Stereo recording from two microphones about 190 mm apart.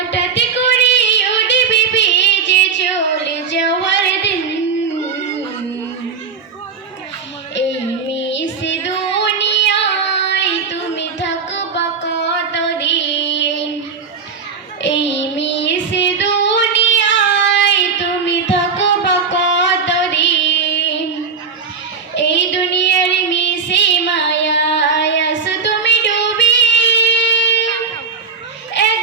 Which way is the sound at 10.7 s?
70° left (ahead or behind).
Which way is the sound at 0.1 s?
70° left (ahead or behind).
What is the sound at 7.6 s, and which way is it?
Child singing, 70° left (ahead or behind).